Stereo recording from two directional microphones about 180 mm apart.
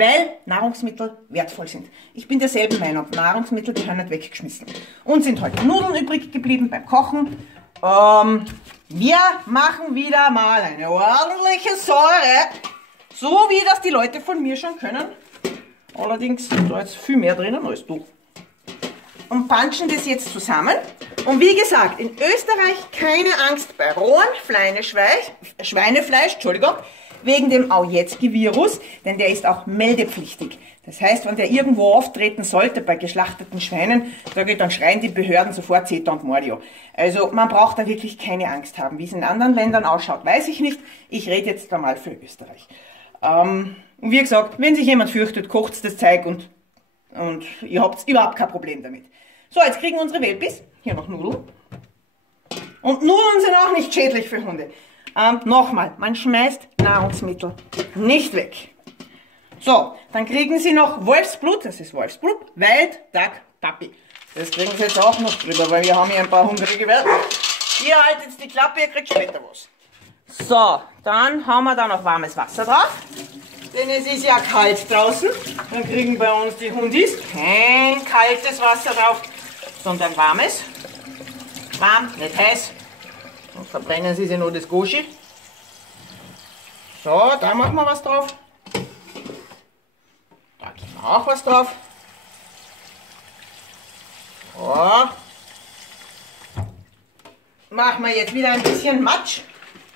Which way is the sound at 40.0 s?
35° right (ahead or behind).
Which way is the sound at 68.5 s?
40° right (ahead or behind).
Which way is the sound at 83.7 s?
20° right (ahead or behind).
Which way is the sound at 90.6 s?
40° right (ahead or behind).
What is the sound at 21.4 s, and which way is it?
A woman's voice, 40° right (ahead or behind).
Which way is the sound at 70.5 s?
25° right (ahead or behind).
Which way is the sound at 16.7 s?
30° right (ahead or behind).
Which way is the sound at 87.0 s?
40° right (ahead or behind).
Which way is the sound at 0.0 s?
45° right (ahead or behind).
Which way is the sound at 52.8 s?
40° right (ahead or behind).